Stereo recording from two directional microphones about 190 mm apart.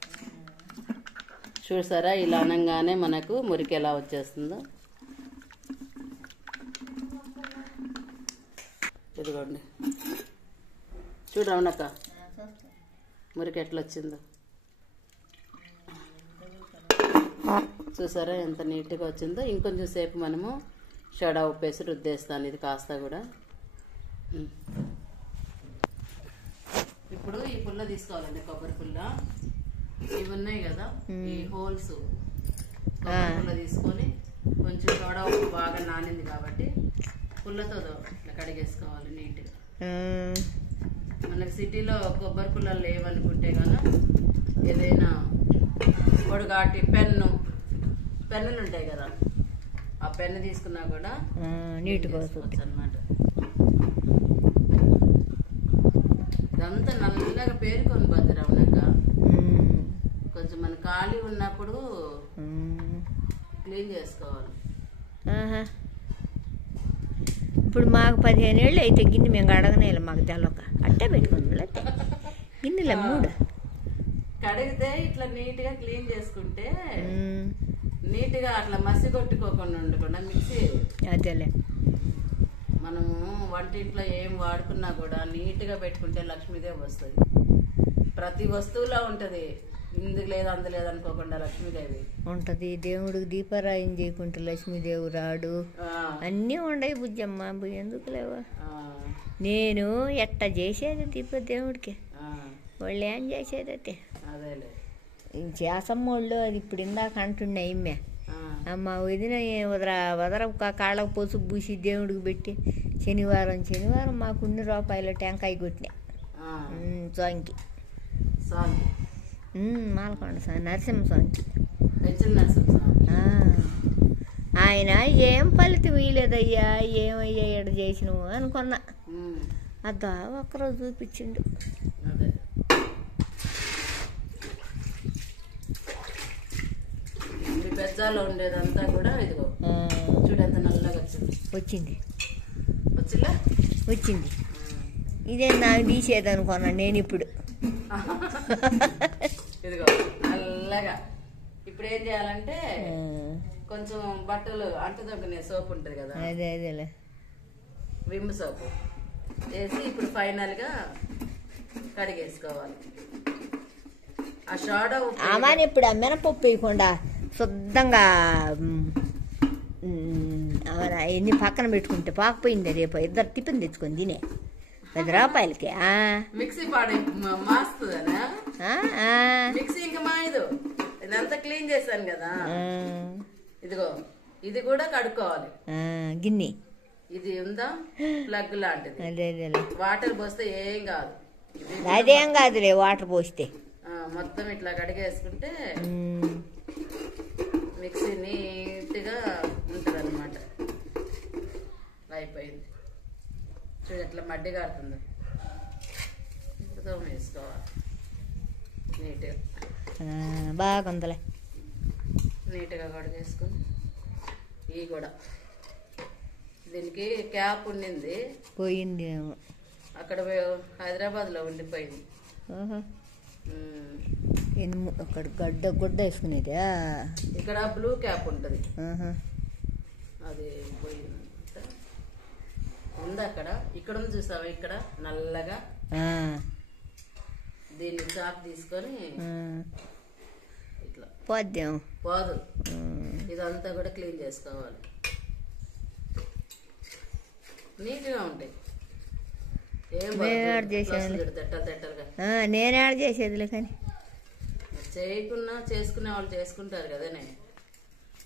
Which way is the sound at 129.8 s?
15° right (ahead or behind).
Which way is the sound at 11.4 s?
10° left (ahead or behind).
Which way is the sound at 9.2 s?
10° left (ahead or behind).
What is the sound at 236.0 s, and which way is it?
Speech, 15° left (ahead or behind).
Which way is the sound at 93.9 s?
20° left (ahead or behind).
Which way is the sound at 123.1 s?
15° right (ahead or behind).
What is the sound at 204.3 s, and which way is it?
Speech, centre (ahead or behind).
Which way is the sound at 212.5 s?
Centre (ahead or behind).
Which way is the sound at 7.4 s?
5° left (ahead or behind).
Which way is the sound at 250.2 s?
5° right (ahead or behind).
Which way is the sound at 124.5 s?
15° right (ahead or behind).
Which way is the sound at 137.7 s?
15° left (ahead or behind).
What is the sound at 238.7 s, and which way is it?
Speech, 15° left (ahead or behind).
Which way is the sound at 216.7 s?
Centre (ahead or behind).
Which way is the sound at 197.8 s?
Centre (ahead or behind).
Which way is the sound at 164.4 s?
10° left (ahead or behind).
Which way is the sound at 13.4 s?
10° left (ahead or behind).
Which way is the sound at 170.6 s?
20° right (ahead or behind).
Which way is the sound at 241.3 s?
5° right (ahead or behind).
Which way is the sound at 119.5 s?
5° right (ahead or behind).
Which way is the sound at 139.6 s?
20° left (ahead or behind).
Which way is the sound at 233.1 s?
10° left (ahead or behind).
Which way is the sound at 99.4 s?
5° left (ahead or behind).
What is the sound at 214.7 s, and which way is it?
Speech, centre (ahead or behind).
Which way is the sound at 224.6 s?
15° left (ahead or behind).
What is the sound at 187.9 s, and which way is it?
Speech, centre (ahead or behind).